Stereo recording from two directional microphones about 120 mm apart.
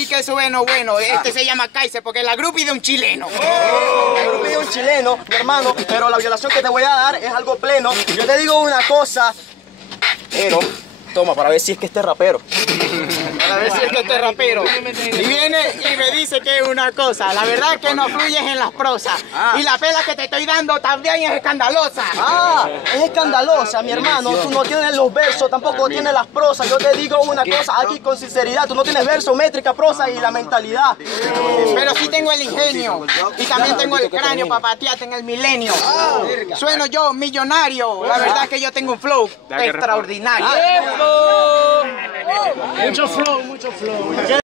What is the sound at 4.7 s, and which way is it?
Speech, 5° left (ahead or behind).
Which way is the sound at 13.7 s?
15° right (ahead or behind).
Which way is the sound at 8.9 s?
15° right (ahead or behind).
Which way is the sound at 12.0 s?
25° right (ahead or behind).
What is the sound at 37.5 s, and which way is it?
Speech, centre (ahead or behind).